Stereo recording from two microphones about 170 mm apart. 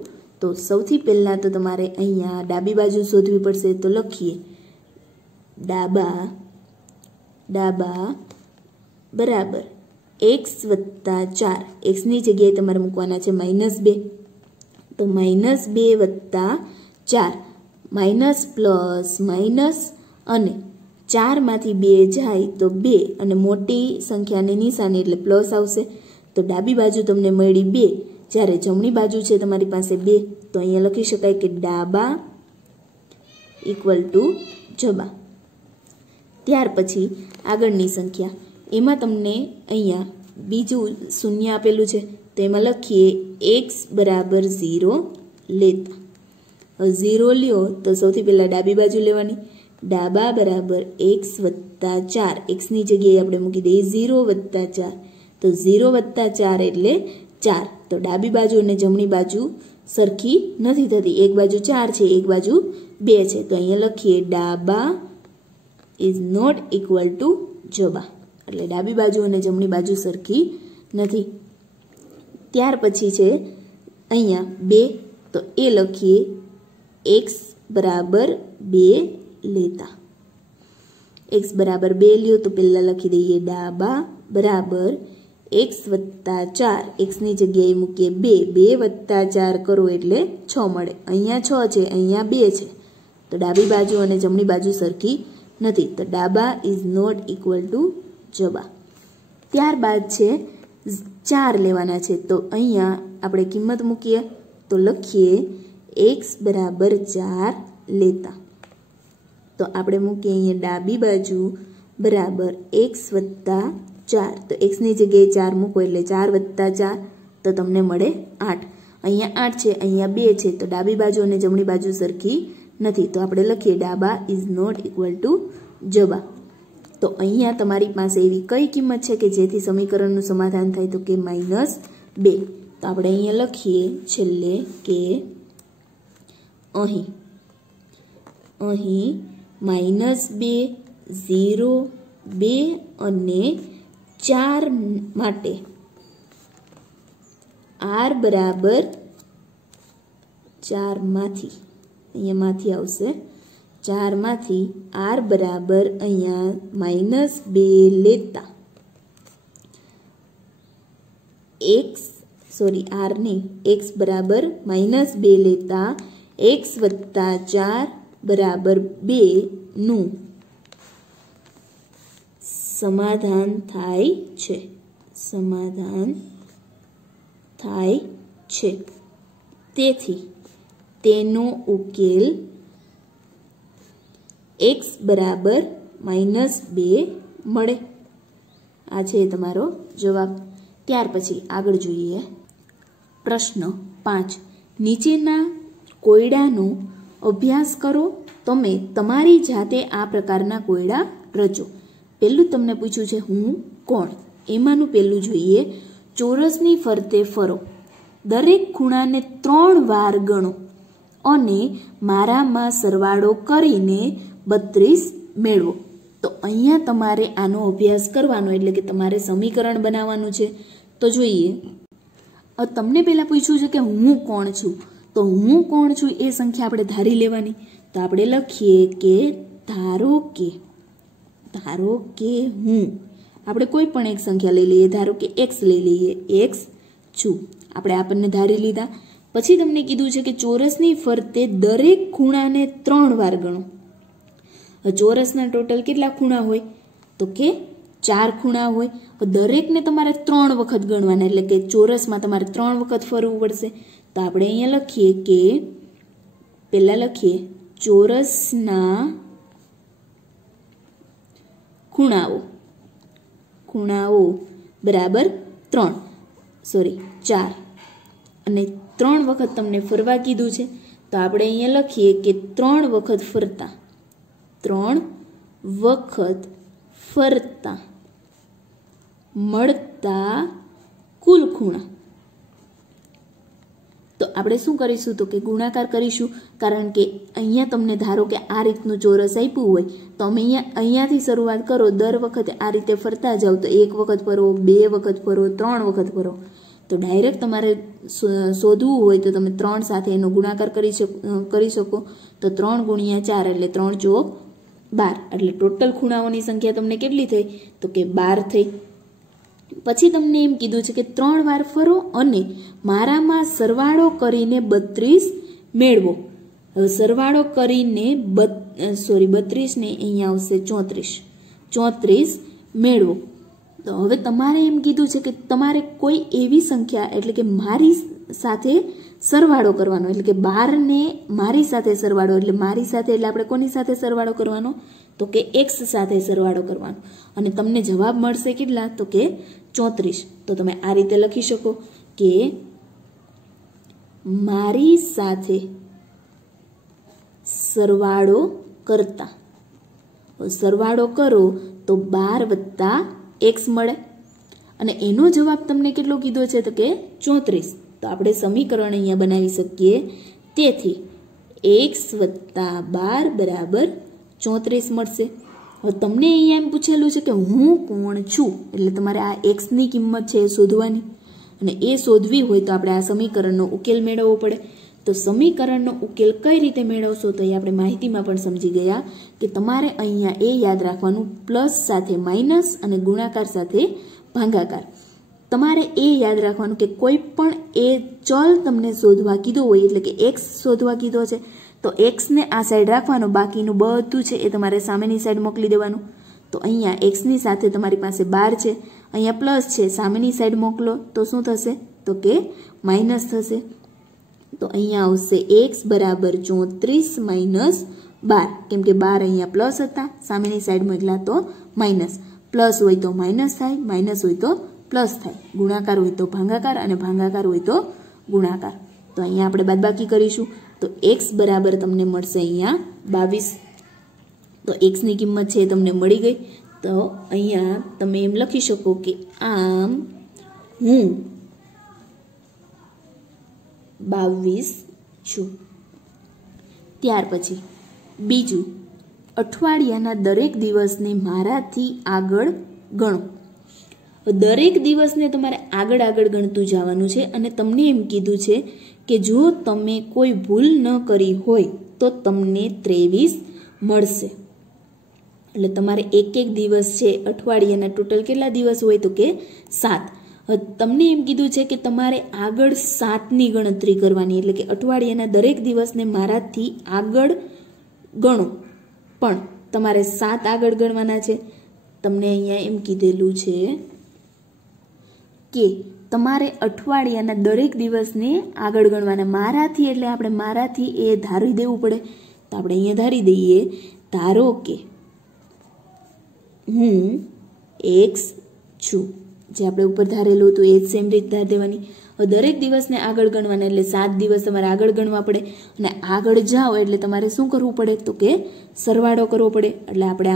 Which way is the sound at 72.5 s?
30° right (ahead or behind).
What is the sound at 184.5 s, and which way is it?
A woman's voice, 30° right (ahead or behind).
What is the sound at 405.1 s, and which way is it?
A woman's voice, 25° right (ahead or behind).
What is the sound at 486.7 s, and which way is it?
A woman's voice, 40° right (ahead or behind).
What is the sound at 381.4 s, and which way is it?
A woman's voice, 30° right (ahead or behind).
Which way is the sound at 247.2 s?
30° right (ahead or behind).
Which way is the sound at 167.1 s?
25° right (ahead or behind).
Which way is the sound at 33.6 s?
35° right (ahead or behind).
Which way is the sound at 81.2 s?
20° right (ahead or behind).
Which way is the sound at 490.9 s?
40° right (ahead or behind).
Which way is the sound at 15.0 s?
30° right (ahead or behind).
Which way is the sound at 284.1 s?
30° right (ahead or behind).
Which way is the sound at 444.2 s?
40° right (ahead or behind).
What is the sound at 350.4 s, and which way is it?
Speech, 30° right (ahead or behind).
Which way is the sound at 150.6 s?
30° right (ahead or behind).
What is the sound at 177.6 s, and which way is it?
A woman's voice, 35° right (ahead or behind).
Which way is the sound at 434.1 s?
45° right (ahead or behind).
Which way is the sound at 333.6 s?
20° right (ahead or behind).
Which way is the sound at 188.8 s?
30° right (ahead or behind).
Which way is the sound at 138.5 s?
35° right (ahead or behind).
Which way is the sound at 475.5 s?
20° right (ahead or behind).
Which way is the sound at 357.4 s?
40° right (ahead or behind).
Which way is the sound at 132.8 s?
30° right (ahead or behind).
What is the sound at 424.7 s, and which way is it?
A woman's voice, 30° right (ahead or behind).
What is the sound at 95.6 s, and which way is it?
A woman's voice, 20° right (ahead or behind).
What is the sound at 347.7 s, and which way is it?
Speech, 30° right (ahead or behind).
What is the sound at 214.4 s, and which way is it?
A woman's voice, 15° right (ahead or behind).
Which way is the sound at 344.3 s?
30° right (ahead or behind).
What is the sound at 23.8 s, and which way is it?
A woman's voice, 30° right (ahead or behind).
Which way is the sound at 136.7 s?
25° right (ahead or behind).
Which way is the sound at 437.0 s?
25° right (ahead or behind).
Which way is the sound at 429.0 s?
35° right (ahead or behind).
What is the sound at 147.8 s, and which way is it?
A woman's voice, 30° right (ahead or behind).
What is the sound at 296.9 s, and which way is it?
A woman's voice, 30° right (ahead or behind).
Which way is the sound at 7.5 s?
30° right (ahead or behind).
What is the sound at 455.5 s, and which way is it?
A woman's voice, 45° right (ahead or behind).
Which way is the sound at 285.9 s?
25° right (ahead or behind).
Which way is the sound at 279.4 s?
30° right (ahead or behind).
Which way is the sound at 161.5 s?
30° right (ahead or behind).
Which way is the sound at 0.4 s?
20° right (ahead or behind).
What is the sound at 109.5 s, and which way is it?
A woman's voice, 20° right (ahead or behind).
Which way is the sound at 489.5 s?
25° right (ahead or behind).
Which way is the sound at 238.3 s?
25° right (ahead or behind).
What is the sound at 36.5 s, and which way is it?
A woman's voice, 35° right (ahead or behind).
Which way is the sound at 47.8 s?
35° right (ahead or behind).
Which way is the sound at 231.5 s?
35° right (ahead or behind).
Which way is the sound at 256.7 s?
35° right (ahead or behind).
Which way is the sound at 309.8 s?
30° right (ahead or behind).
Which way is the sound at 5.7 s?
35° right (ahead or behind).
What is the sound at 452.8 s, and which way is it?
A woman's voice, 40° right (ahead or behind).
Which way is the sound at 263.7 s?
35° right (ahead or behind).